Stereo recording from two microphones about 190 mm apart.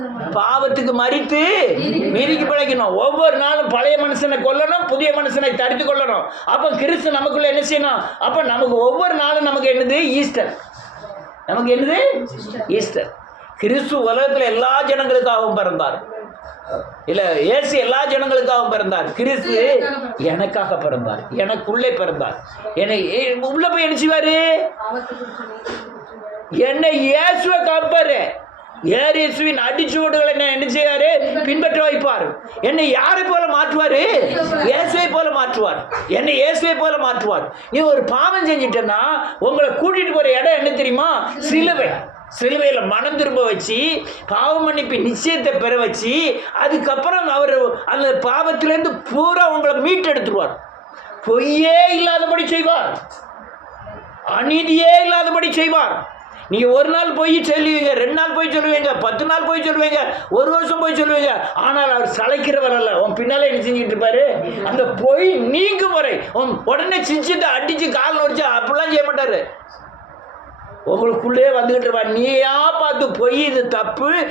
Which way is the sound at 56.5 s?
35° left (ahead or behind).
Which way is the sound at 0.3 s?
25° left (ahead or behind).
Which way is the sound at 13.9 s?
30° left (ahead or behind).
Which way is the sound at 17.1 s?
35° left (ahead or behind).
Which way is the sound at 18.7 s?
35° left (ahead or behind).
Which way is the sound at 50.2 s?
45° left (ahead or behind).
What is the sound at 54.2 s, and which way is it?
A man's voice, 40° left (ahead or behind).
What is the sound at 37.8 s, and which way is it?
A man's voice, 40° left (ahead or behind).